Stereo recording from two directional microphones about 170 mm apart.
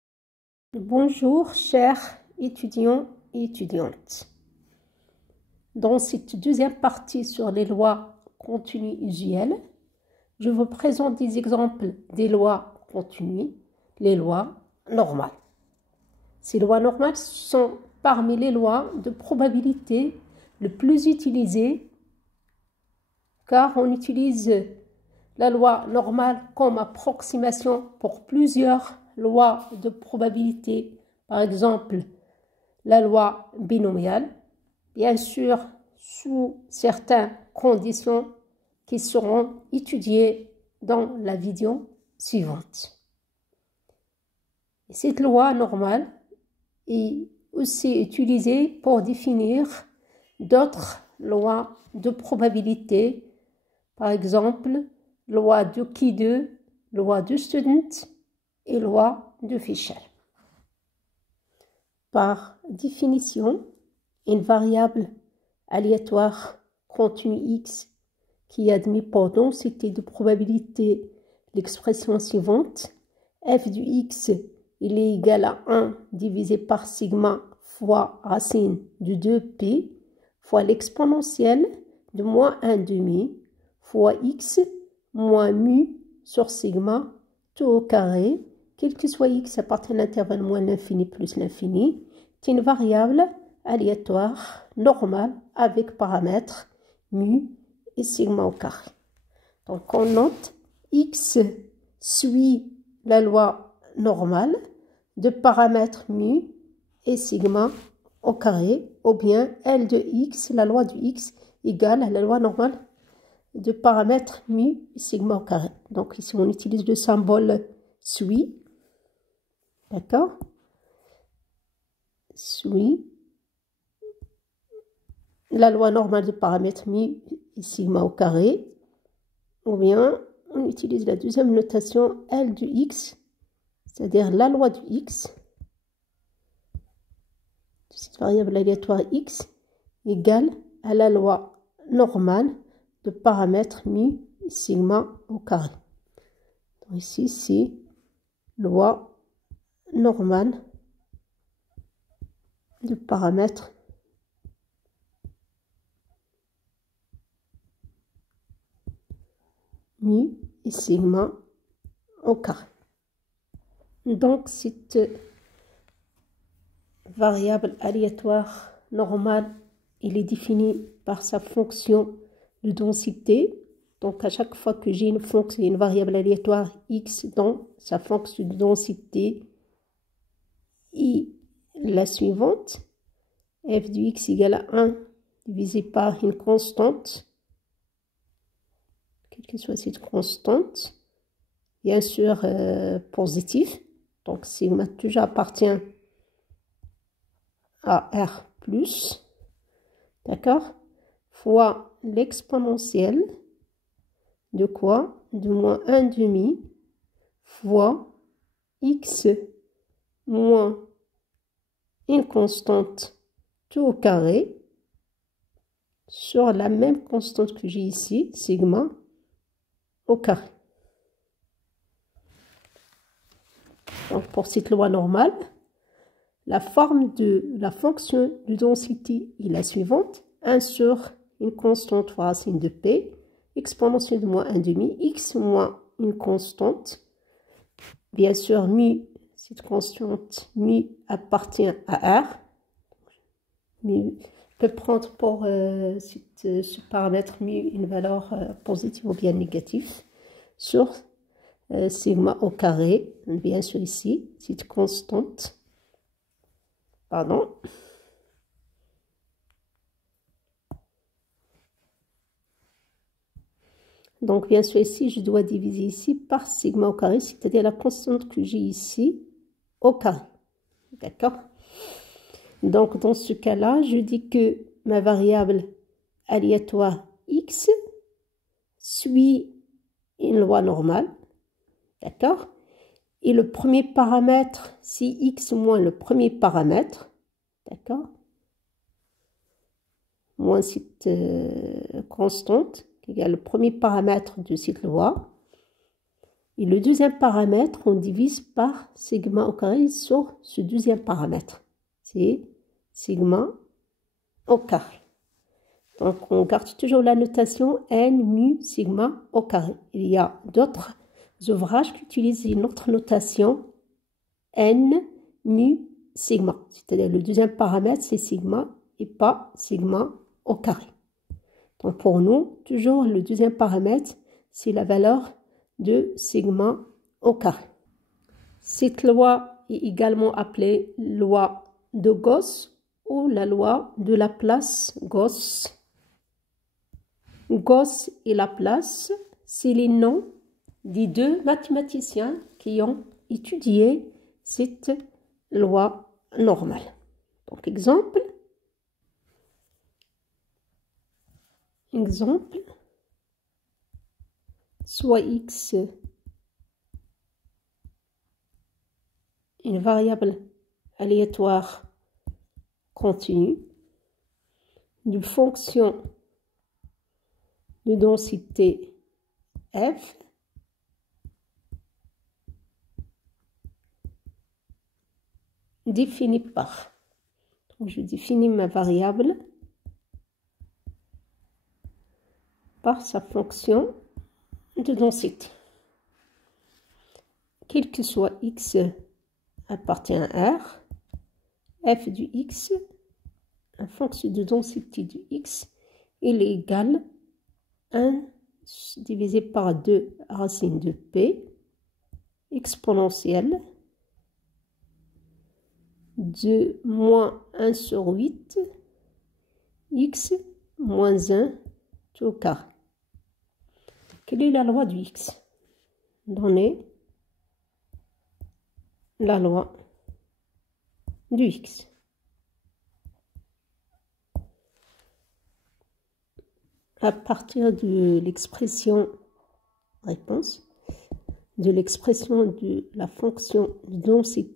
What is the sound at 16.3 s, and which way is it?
A woman's voice, 20° left (ahead or behind).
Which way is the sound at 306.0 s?
30° left (ahead or behind).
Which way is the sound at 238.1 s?
30° left (ahead or behind).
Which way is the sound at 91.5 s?
25° left (ahead or behind).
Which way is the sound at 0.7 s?
10° left (ahead or behind).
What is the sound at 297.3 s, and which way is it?
Speech, 30° left (ahead or behind).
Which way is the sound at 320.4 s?
30° left (ahead or behind).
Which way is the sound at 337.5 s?
25° left (ahead or behind).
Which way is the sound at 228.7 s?
25° left (ahead or behind).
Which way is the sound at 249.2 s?
30° left (ahead or behind).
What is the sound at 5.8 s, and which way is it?
A woman's voice, 25° left (ahead or behind).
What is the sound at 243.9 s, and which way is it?
Speech, 25° left (ahead or behind).